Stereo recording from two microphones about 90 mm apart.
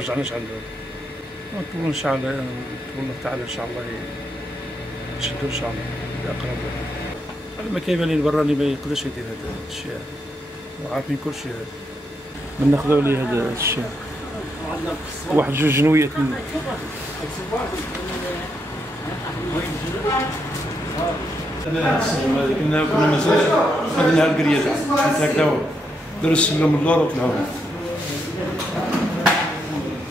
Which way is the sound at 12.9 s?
25° right (ahead or behind).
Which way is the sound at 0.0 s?
10° right (ahead or behind).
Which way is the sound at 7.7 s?
5° right (ahead or behind).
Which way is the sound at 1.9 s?
5° right (ahead or behind).